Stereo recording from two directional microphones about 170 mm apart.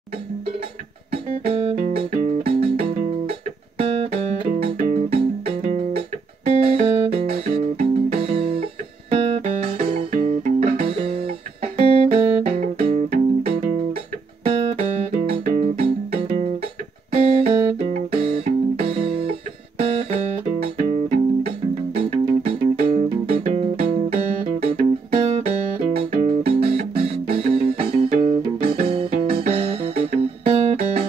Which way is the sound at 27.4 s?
35° right (ahead or behind).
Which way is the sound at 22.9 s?
40° right (ahead or behind).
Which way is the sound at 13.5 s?
35° right (ahead or behind).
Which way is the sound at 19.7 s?
35° right (ahead or behind).